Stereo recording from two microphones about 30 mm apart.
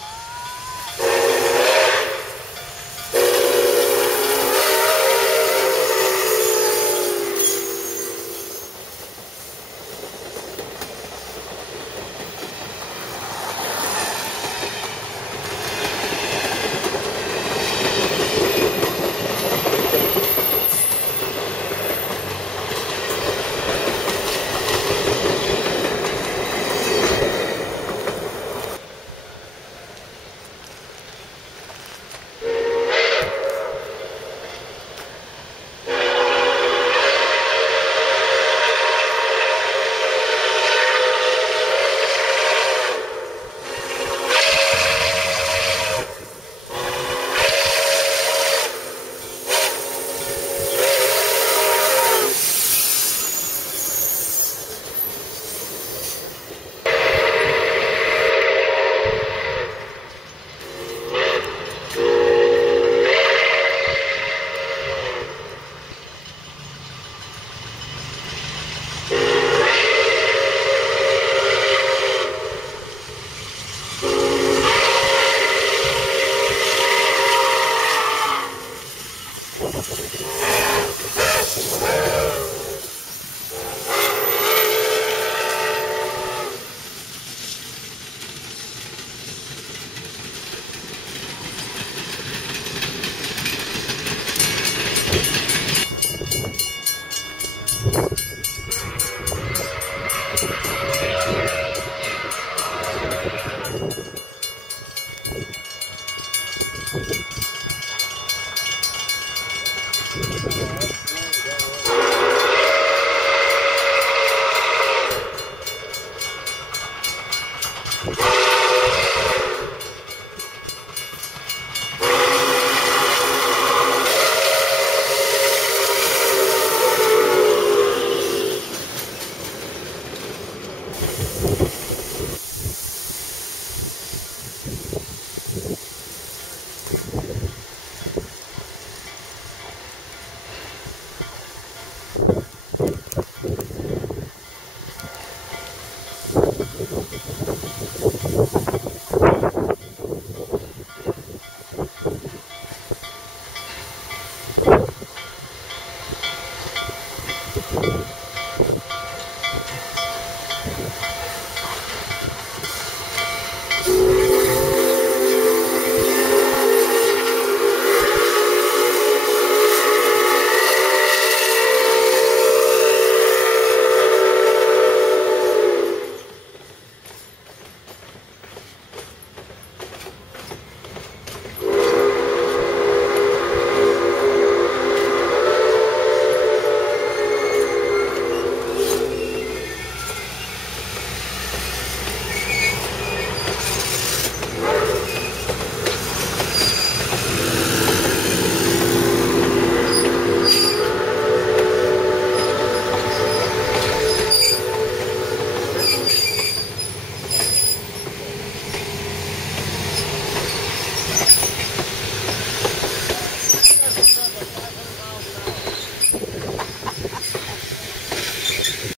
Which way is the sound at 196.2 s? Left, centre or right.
Centre.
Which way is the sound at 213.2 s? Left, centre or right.
Left.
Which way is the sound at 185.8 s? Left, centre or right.
Left.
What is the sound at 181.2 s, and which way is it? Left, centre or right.
Train, centre.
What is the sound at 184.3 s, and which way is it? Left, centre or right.
Train, left.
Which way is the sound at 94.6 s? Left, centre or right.
Left.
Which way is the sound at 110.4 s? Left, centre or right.
Centre.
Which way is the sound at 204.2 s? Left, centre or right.
Left.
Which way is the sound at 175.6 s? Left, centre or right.
Left.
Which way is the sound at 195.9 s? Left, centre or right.
Left.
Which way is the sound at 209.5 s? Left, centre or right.
Centre.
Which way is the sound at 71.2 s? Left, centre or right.
Centre.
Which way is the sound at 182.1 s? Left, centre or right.
Left.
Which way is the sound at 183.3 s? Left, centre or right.
Left.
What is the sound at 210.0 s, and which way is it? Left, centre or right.
Train, centre.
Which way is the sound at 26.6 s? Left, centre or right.
Centre.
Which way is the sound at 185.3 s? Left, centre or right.
Left.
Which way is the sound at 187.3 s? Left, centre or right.
Left.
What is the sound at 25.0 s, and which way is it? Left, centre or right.
Train, left.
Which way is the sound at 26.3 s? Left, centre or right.
Left.